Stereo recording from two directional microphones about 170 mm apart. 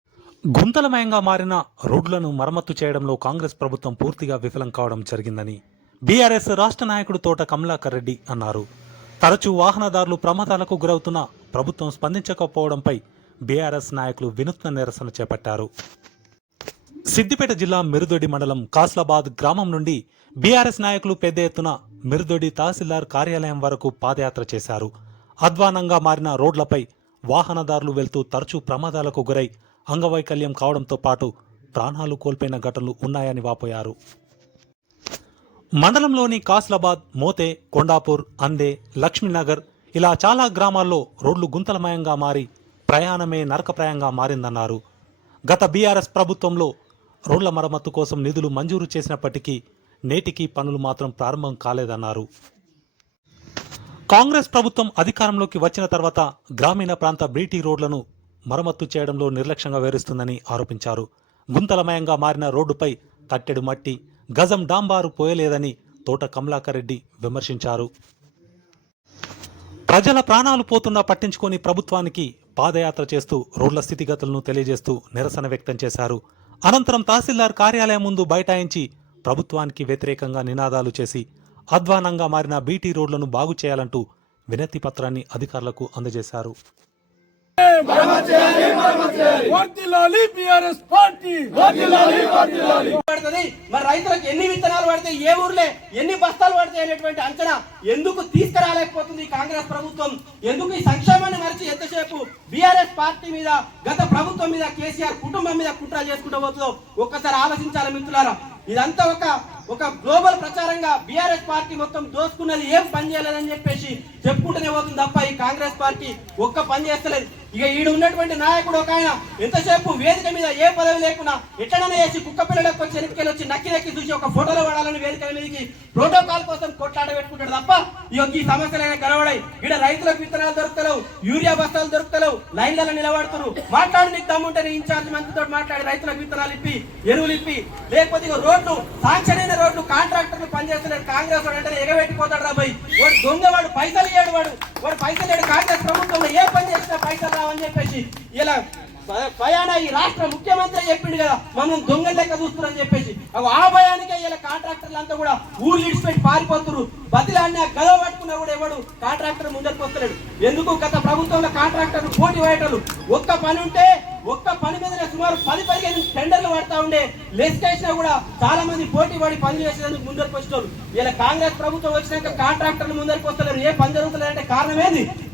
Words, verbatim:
గుంతలమయంగా మారిన రోడ్లను మరమ్మతు చేయడంలో కాంగ్రెస్ ప్రభుత్వం పూర్తిగా విఫలం కావడం జరిగిందని బీఆర్ఎస్ రాష్ట్ర నాయకుడు తోట కమలాకర్ రెడ్డి అన్నారు. తరచూ వాహనదారులు ప్రమాదాలకు గురవుతున్న ప్రభుత్వం స్పందించకపోవడంపై బీఆర్ఎస్ నాయకులు వినూత్న నిరసన చేపట్టారు. సిద్దిపేట జిల్లా మిరుదొడి మండలం కాస్లాబాద్ గ్రామం నుండి బీఆర్ఎస్ నాయకులు పెద్ద ఎత్తున మిరుదొడి తహసీల్దార్ కార్యాలయం వరకు పాదయాత్ర చేశారు. అధ్వానంగా మారిన రోడ్లపై వాహనదారులు వెళ్తూ తరచూ ప్రమాదాలకు గురై అంగవైకల్యం కావడంతో పాటు ప్రాణాలు కోల్పోయిన ఘటనలు ఉన్నాయని వాపోయారు. మండలంలోని కాస్లాబాద్, మోతే, కొండాపూర్, అందే, లక్ష్మీనగర్ ఇలా చాలా గ్రామాల్లో రోడ్లు గుంతలమయంగా మారి ప్రయాణమే నరకప్రాయంగా మారిందన్నారు. గత బీఆర్ఎస్ ప్రభుత్వంలో రోడ్ల మరమ్మతు కోసం నిధులు మంజూరు చేసినప్పటికీ నేటికి పనులు మాత్రం ప్రారంభం కాలేదన్నారు. కాంగ్రెస్ ప్రభుత్వం అధికారంలోకి వచ్చిన తర్వాత గ్రామీణ ప్రాంత బీటీ రోడ్లను మరమ్మతు చేయడంలో నిర్లక్ష్యంగా వ్యవహరిస్తుందని ఆరోపించారు. గుంతలమయంగా మారిన రోడ్డుపై కట్టెడు మట్టి, గజం డాంబారు పోయలేదని తోట కమలాకర్ రెడ్డి విమర్శించారు. ప్రజల ప్రాణాలు పోతున్నా పట్టించుకొని ప్రభుత్వానికి పాదయాత్ర చేస్తూ రోడ్ల స్థితిగతులను తెలియజేస్తూ నిరసన వ్యక్తం చేశారు. అనంతరం తహసీల్దార్ కార్యాలయం ముందు బైఠాయించి ప్రభుత్వానికి వ్యతిరేకంగా నినాదాలు చేసి అధ్వానంగా మారిన బీటీ రోడ్లను బాగు చేయాలంటూ వినతి పత్రాన్ని అధికారులకు అందజేశారు. మరి రైతులకు ఎన్ని విత్తనాలు పడితే, ఏ ఊర్లే ఎన్ని బస్తాలు పడతాయి అనేటువంటి అంచనా ఎందుకు తీసుకురాలేకపోతుంది కాంగ్రెస్ ప్రభుత్వం? ఎందుకు ఈ సంక్షేమాన్ని మరిచి ఎంతసేపు బీఆర్ఎస్ పార్టీ మీద, గత ప్రభుత్వం మీద, కేసీఆర్ కుటుంబం మీద కుట్ర చేసుకుంటూ పోతుందో ఒక్కసారి ఆలోచించాలి మిత్రులారా. ఇదంతా ఒక ఒక గ్లోబల్ ప్రచారంగా బీఆర్ఎస్ పార్టీ మొత్తం దోసుకున్నది, ఏం పని చేయలేదని చెప్పేసి చెప్పుకుంటూనే పోతుంది తప్ప ఈ కాంగ్రెస్ పార్టీ ఒక్క పని చేస్తలేదు. ఇక ఈడు ఉన్నటువంటి నాయకుడు ఒక ఆయన ఎంతసేపు వేదిక మీద ఏ పదవి లేకున్నా ఎట్లనే చేసి కుక్క పిల్లలకు వచ్చి వెనక్కి వచ్చి నక్కి నక్కి చూసి ఒక ఫోటోలో పడాలని వేదిక మీదకి ప్రోటోకాల్ కోసం కొట్లాట పెట్టుకుంటాడు తప్ప ఈ సమస్యలైనా కనబడాయి. ఇక్కడ రైతులకు విత్తనాలు దొరుకుతలేవు, యూరియా బస్తాలు దొరుకుతలేవు, లైన్లలో నిలబడుతున్నారు. మాట్లాడి నీకు దమ్ముంటే ఇన్ఛార్జ్ మంత్రితో మాట్లాడి రైతులకు విత్తనాలు ఇప్పి, ఎరువులు ఇప్పి, లేకపోతే ఇక రోడ్లు శాంక్షన్ అయిన రోడ్లు కాంట్రాక్టర్లు పనిచేస్తున్నారు. కాంగ్రెస్ వాడు అంటే ఎగబెట్టిపోతాడు రాబోయ్, వాడు దొంగ, వాడు పైసలు ఇయ్యాడు, వాడు వాడు పైసలు ఇయ్యాడు. కాంగ్రెస్ ప్రభుత్వంలో ఏ పని చేసినా పైసలు రావని చెప్పేసి ఇలా భయాన ఈ రాష్ట్ర ముఖ్యమంత్రి చెప్పిండు కదా, మనం దొంగ లెక్క చూస్తున్నారని చెప్పేసి. ఆ భయానికే ఇలా కాంట్రాక్టర్లు అంతా కూడా ఊరు ఇడిచిపెట్టి పారిపోతున్నారు. బతిలాడినా గదవ పట్టుకున్నా కూడా ఎవడు కాంట్రాక్టర్ ముందరికి వస్తలేడు. ఎందుకు? గత ప్రభుత్వంలో కాంట్రాక్టర్లు పోటీ పడేటోళ్ళు. ఒక్క పని ఉంటే ఒక్క పని మీద సుమారు పది పదిహేను టెండర్లు పడతా ఉండే, లెస్ చేసినా కూడా చాలా మంది పోటీ పడి పని చేసేందుకు ముందరికి వచ్చేటోళ్ళు. ఇలా కాంగ్రెస్ ప్రభుత్వం వచ్చినాక కాంట్రాక్టర్లు ముందరికి వస్తలేరు. ఏ పని జరుగుతుందంటే కారణం ఏంది?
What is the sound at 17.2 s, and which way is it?
A man's voice, 40° right (ahead or behind).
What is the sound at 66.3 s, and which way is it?
A man's voice, 40° right (ahead or behind).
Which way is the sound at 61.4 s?
35° right (ahead or behind).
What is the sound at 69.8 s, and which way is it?
Speech, 50° right (ahead or behind).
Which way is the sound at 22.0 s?
45° right (ahead or behind).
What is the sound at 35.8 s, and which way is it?
A man's voice, 45° right (ahead or behind).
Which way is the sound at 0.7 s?
35° right (ahead or behind).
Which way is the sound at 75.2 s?
40° right (ahead or behind).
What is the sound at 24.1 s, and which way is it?
A man's voice, 40° right (ahead or behind).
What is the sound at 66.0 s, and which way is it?
A man's voice, 55° right (ahead or behind).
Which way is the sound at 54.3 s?
45° right (ahead or behind).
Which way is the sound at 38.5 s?
40° right (ahead or behind).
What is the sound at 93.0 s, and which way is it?
A man's voice, centre (ahead or behind).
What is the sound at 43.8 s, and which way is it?
A man's voice, 40° right (ahead or behind).